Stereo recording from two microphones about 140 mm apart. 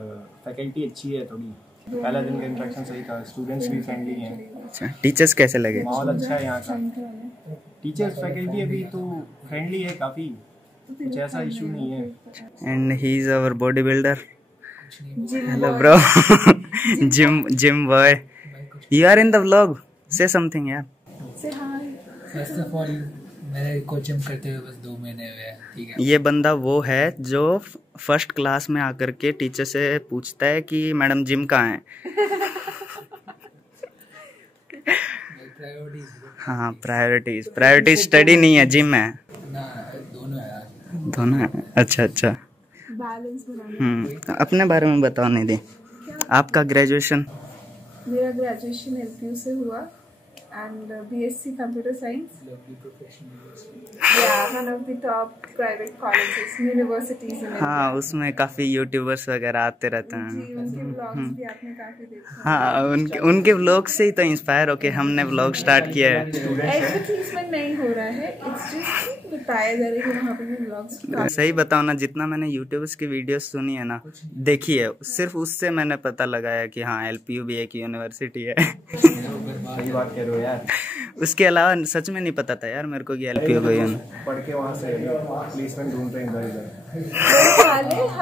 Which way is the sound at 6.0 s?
10° left (ahead or behind).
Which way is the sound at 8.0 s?
5° left (ahead or behind).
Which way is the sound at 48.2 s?
5° right (ahead or behind).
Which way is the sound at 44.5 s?
30° right (ahead or behind).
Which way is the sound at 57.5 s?
15° right (ahead or behind).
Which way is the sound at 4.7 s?
15° right (ahead or behind).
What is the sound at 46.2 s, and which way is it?
Speech, 15° right (ahead or behind).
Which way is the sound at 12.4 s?
15° right (ahead or behind).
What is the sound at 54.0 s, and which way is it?
Speech, 10° right (ahead or behind).